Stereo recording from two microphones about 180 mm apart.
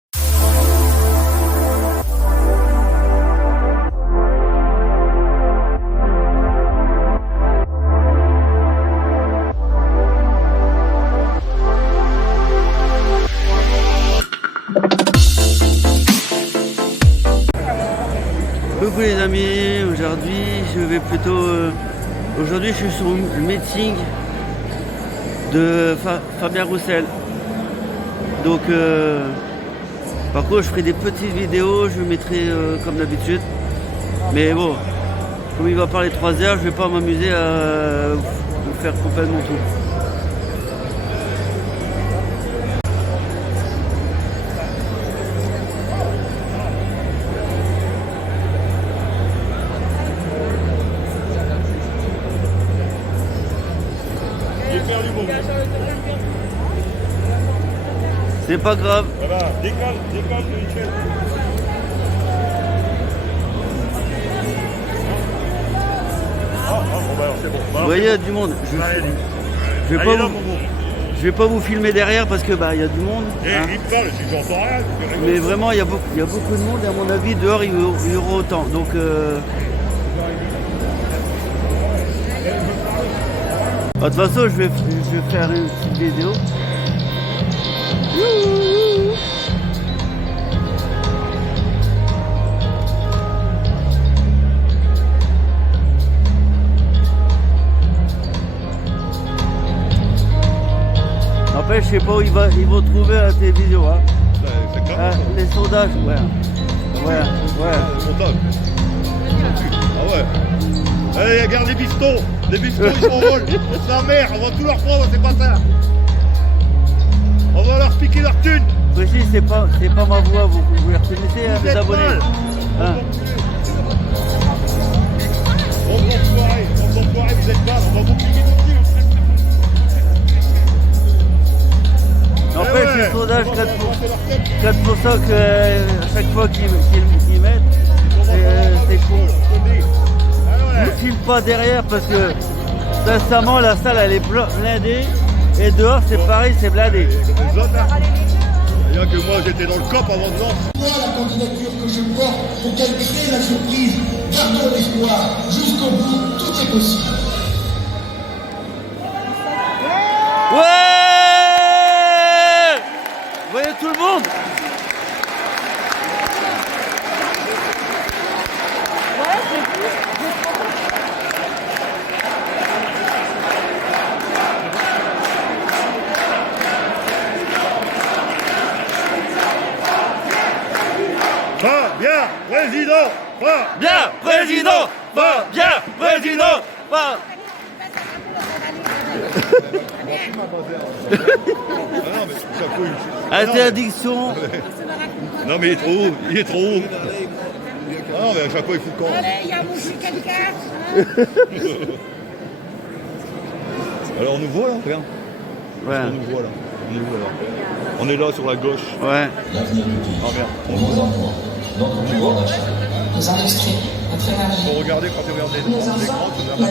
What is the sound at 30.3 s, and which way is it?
Speech, centre (ahead or behind).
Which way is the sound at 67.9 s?
Centre (ahead or behind).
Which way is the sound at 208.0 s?
35° right (ahead or behind).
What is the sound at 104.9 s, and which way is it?
Speech, 15° left (ahead or behind).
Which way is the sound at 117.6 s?
60° right (ahead or behind).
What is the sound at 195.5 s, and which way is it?
Speech, 60° right (ahead or behind).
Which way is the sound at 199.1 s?
60° left (ahead or behind).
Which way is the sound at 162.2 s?
Centre (ahead or behind).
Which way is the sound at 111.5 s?
60° right (ahead or behind).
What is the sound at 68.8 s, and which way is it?
A man's voice, 20° left (ahead or behind).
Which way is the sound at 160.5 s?
Centre (ahead or behind).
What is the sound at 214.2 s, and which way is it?
A woman's voice, 15° right (ahead or behind).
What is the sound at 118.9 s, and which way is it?
Speech, 20° left (ahead or behind).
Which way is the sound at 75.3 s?
Centre (ahead or behind).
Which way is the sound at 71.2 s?
Centre (ahead or behind).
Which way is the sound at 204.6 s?
50° right (ahead or behind).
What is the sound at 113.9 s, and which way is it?
Speech, 55° right (ahead or behind).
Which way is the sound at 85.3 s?
15° left (ahead or behind).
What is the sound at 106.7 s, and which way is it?
Music, 15° left (ahead or behind).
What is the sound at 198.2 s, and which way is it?
Speech, 60° right (ahead or behind).